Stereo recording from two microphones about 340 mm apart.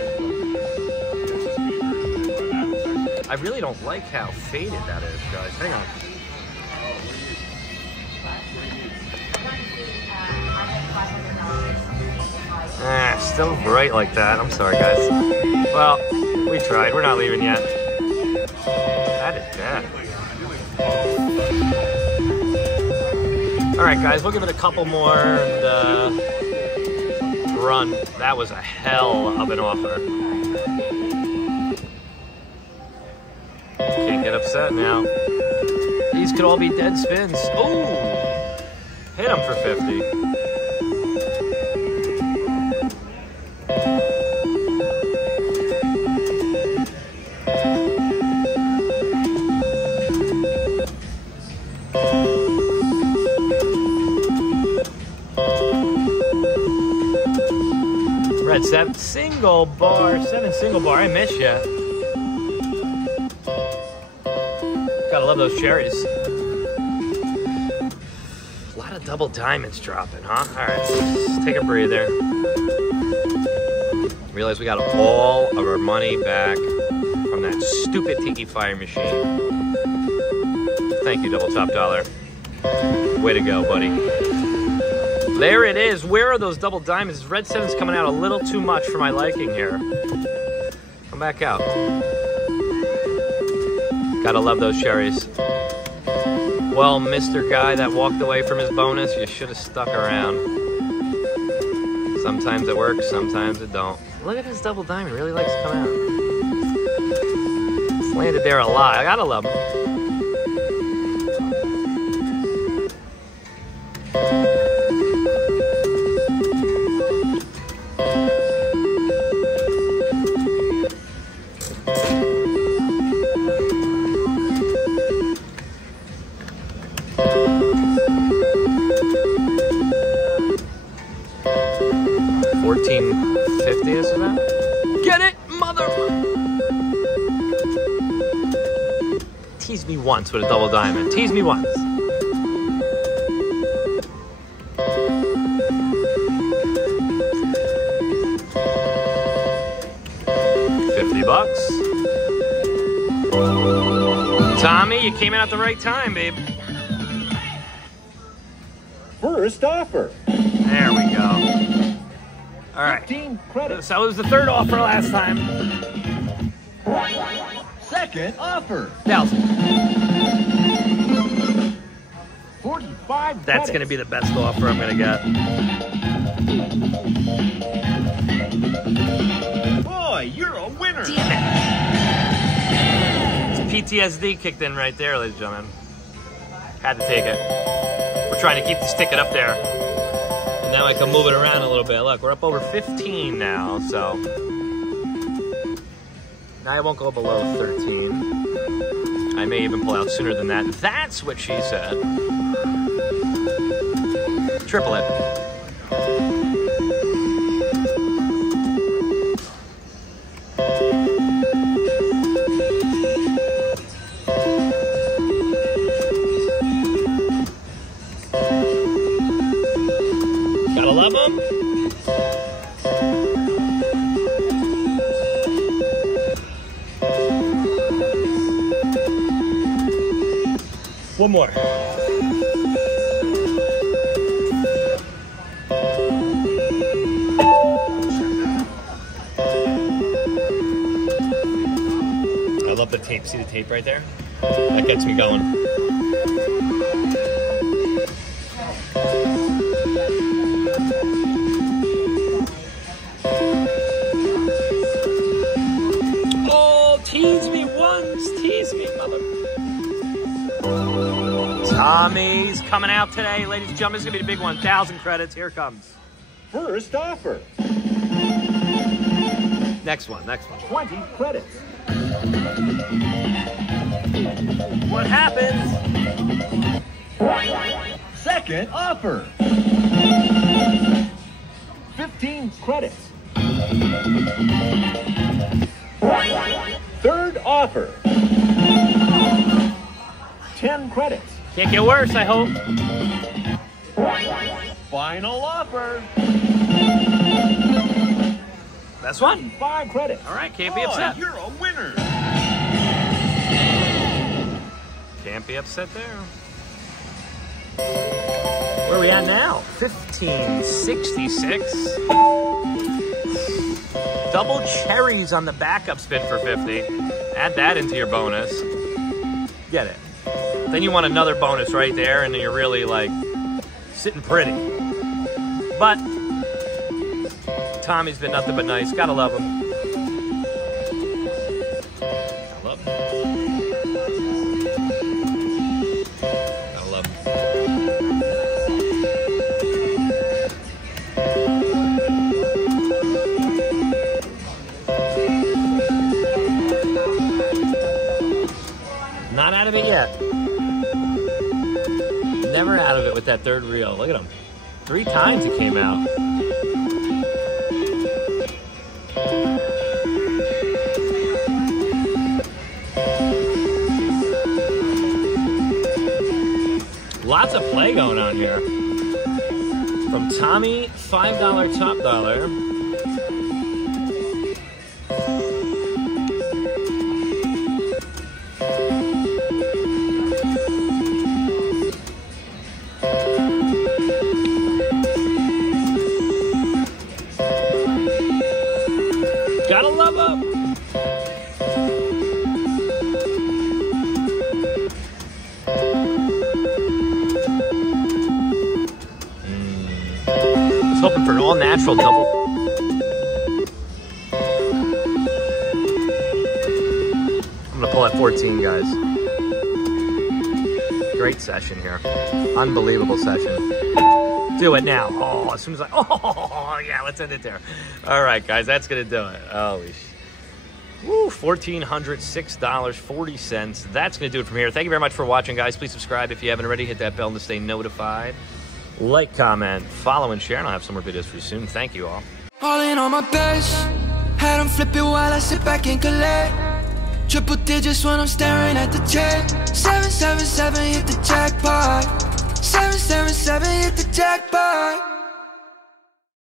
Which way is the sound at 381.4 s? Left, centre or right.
Centre.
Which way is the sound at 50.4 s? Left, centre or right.
Centre.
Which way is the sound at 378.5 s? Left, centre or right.
Centre.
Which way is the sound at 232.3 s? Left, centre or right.
Centre.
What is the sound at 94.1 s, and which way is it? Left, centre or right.
Speech, centre.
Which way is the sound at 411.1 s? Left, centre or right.
Centre.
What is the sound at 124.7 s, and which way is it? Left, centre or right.
Music, centre.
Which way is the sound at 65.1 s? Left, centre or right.
Left.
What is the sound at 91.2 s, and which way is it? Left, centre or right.
Music, centre.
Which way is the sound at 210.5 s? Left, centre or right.
Centre.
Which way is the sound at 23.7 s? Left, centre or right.
Centre.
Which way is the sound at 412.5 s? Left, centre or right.
Centre.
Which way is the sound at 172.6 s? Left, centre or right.
Centre.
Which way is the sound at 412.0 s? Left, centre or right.
Centre.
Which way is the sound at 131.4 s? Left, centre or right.
Centre.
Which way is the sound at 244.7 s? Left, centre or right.
Right.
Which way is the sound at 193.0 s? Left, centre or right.
Centre.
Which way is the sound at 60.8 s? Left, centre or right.
Left.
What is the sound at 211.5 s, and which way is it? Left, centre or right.
Music, centre.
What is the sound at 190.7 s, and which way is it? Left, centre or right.
Speech, centre.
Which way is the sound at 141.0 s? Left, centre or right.
Centre.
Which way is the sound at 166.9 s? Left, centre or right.
Centre.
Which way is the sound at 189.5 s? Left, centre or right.
Centre.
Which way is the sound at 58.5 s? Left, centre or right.
Left.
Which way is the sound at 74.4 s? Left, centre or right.
Centre.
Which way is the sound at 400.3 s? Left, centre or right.
Centre.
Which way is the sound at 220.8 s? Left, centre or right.
Centre.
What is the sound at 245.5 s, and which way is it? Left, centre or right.
Music, centre.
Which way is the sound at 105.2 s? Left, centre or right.
Centre.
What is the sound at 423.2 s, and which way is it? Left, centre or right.
Speech, centre.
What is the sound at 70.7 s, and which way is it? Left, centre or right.
Music, centre.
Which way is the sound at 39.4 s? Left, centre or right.
Centre.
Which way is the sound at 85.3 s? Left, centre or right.
Centre.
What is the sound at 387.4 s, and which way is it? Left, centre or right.
Music, centre.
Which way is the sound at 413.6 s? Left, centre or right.
Centre.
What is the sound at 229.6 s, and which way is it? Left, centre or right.
Music, centre.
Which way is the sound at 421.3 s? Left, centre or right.
Centre.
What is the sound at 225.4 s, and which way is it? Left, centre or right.
Music, centre.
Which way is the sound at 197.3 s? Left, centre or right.
Centre.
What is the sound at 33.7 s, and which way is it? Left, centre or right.
Music, centre.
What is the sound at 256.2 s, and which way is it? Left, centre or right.
Music, centre.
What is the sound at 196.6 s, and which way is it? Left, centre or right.
Speech, centre.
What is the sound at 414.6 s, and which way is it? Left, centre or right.
Speech, centre.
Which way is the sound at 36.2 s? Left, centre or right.
Left.